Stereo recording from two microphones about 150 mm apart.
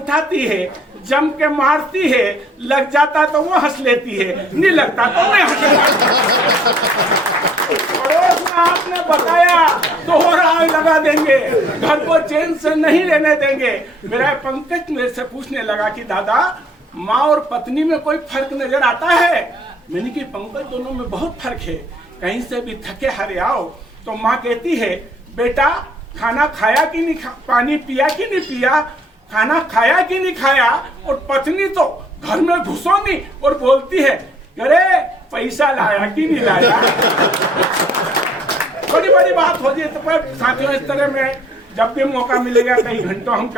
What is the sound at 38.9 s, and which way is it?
Speech, centre (ahead or behind).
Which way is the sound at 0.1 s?
5° right (ahead or behind).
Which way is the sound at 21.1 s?
Centre (ahead or behind).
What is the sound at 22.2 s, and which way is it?
Speech, centre (ahead or behind).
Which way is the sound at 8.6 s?
Centre (ahead or behind).